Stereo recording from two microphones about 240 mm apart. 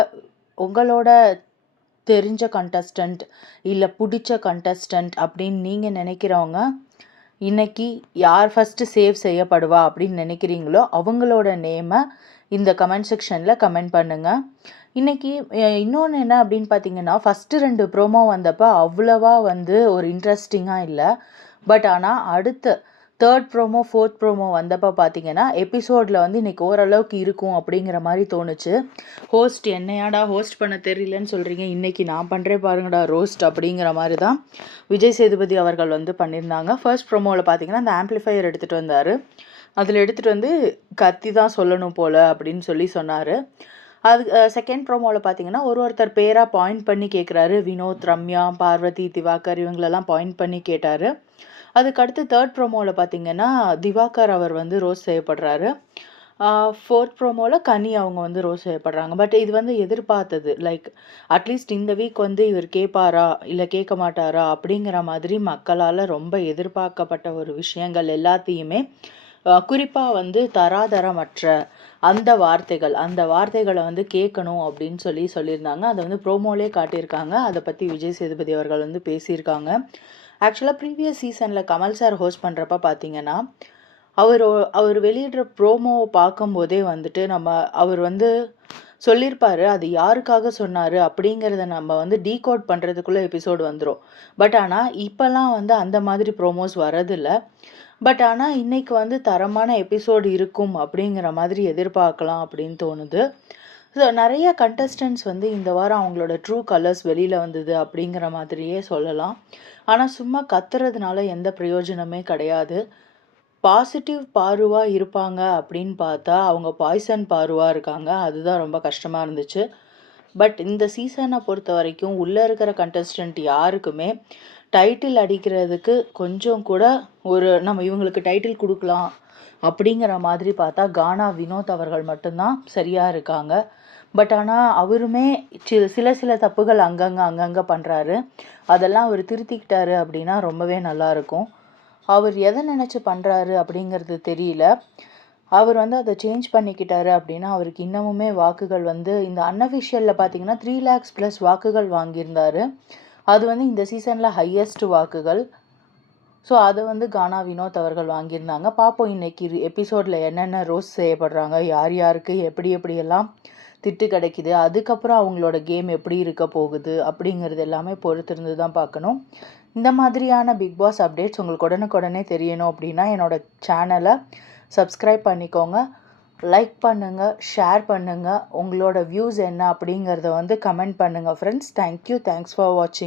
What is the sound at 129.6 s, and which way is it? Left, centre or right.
Speech, left.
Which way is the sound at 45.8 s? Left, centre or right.
Centre.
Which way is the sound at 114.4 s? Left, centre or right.
Centre.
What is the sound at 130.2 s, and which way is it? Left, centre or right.
A woman's voice, centre.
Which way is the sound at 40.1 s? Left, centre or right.
Centre.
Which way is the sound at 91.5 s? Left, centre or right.
Centre.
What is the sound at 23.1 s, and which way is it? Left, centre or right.
Speech, centre.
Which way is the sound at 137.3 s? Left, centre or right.
Centre.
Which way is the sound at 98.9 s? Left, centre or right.
Centre.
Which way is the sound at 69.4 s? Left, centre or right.
Centre.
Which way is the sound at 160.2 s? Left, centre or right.
Centre.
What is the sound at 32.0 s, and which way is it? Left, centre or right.
Speech, centre.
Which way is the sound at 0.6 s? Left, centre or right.
Centre.